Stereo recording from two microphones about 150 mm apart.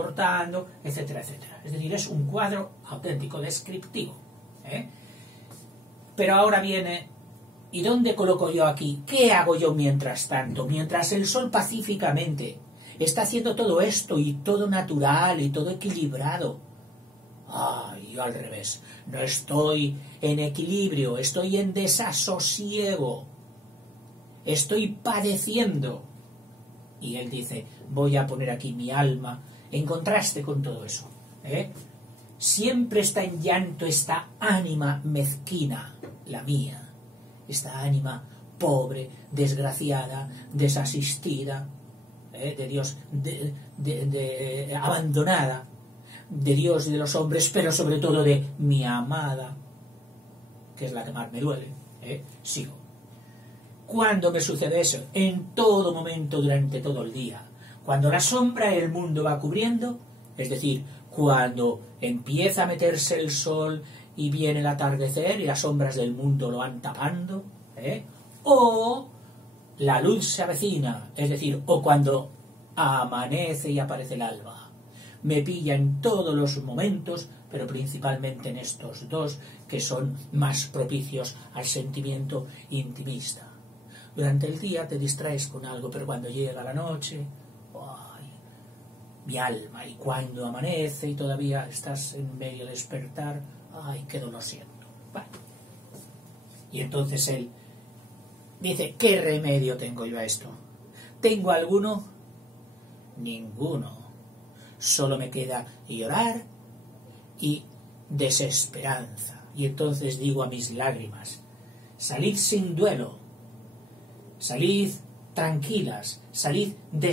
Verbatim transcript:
cortando, etcétera, etcétera. Es decir, es un cuadro auténtico, descriptivo, ¿eh? Pero ahora viene, ¿y dónde coloco yo aquí? ¿Qué hago yo mientras tanto? Mientras el sol pacíficamente está haciendo todo esto y todo natural y todo equilibrado. Ah, yo al revés, no estoy en equilibrio, estoy en desasosiego, estoy padeciendo. Y él dice, voy a poner aquí mi alma en contraste con todo eso, ¿eh? Siempre está en llanto esta ánima mezquina, la mía, esta ánima pobre, desgraciada, desasistida, ¿eh? de Dios, de, de, de, abandonada, de Dios y de los hombres, pero sobre todo de mi amada, que es la que más me duele, ¿eh? Sigo. ¿Cuándo me sucede eso? En todo momento, durante todo el día. Cuando la sombra del mundo va cubriendo, es decir, cuando empieza a meterse el sol y viene el atardecer y las sombras del mundo lo van tapando, ¿eh? O la luz se avecina, es decir, o cuando amanece y aparece el alba. Me pilla en todos los momentos, pero principalmente en estos dos, que son más propicios al sentimiento intimista. Durante el día te distraes con algo, pero cuando llega la noche, ¡ay! Mi alma, y cuando amanece y todavía estás en medio de despertar, ¡ay, qué dolor siento! Bueno. Y entonces él dice, ¿qué remedio tengo yo a esto? ¿Tengo alguno? Ninguno. Solo me queda llorar y desesperanza. Y entonces digo a mis lágrimas, salid sin duelo, salid tranquilas, salid de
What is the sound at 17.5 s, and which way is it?
Speech, 25° right (ahead or behind).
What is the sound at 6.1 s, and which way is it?
Speech, 15° right (ahead or behind).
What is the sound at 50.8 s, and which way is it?
Speech, 25° right (ahead or behind).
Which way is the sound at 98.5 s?
30° right (ahead or behind).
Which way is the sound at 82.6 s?
20° right (ahead or behind).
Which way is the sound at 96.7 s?
40° right (ahead or behind).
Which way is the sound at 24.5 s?
25° right (ahead or behind).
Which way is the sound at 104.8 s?
20° right (ahead or behind).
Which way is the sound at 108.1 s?
25° right (ahead or behind).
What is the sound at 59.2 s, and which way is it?
Speech, 25° right (ahead or behind).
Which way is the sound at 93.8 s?
20° right (ahead or behind).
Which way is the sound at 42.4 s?
25° right (ahead or behind).